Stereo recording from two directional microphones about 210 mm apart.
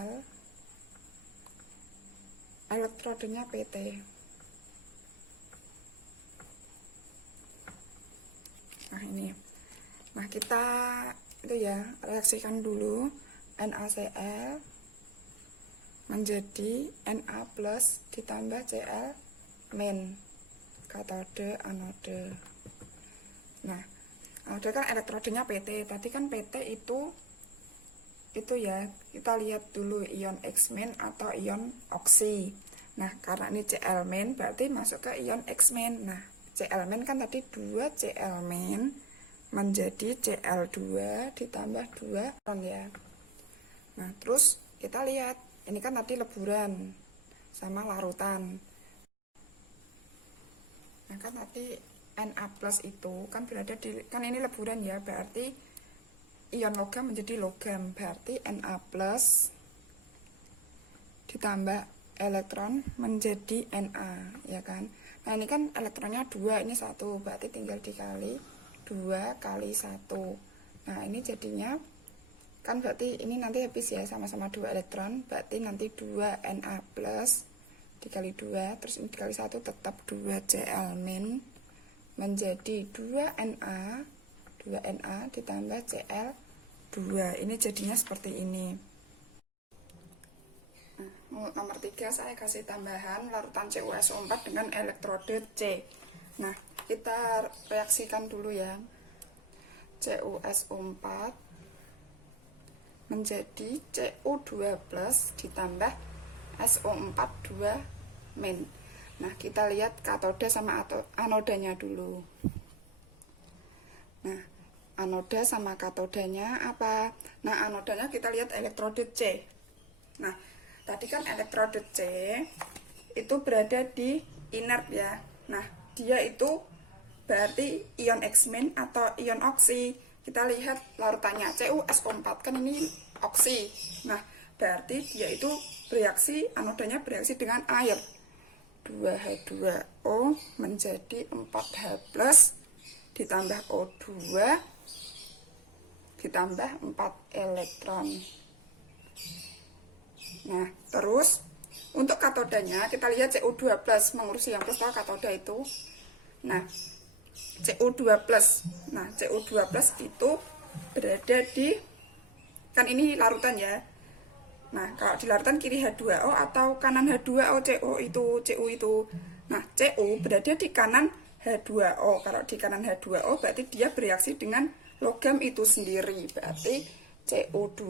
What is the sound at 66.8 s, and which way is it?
Speech, 45° right (ahead or behind).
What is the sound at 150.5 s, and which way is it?
A woman's voice, 45° right (ahead or behind).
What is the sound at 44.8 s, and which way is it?
Speech, 50° right (ahead or behind).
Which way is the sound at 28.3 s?
40° right (ahead or behind).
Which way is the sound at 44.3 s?
45° right (ahead or behind).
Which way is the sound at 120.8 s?
45° right (ahead or behind).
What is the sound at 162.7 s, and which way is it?
A woman's voice, 45° right (ahead or behind).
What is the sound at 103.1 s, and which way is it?
A woman's voice, 50° right (ahead or behind).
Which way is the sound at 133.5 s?
45° right (ahead or behind).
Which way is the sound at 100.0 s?
45° right (ahead or behind).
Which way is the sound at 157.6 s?
45° right (ahead or behind).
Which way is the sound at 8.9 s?
45° right (ahead or behind).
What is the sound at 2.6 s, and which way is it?
Speech, 50° right (ahead or behind).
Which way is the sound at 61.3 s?
45° right (ahead or behind).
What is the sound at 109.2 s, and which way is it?
A woman's voice, 45° right (ahead or behind).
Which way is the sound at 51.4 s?
50° right (ahead or behind).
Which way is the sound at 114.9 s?
45° right (ahead or behind).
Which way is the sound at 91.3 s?
35° right (ahead or behind).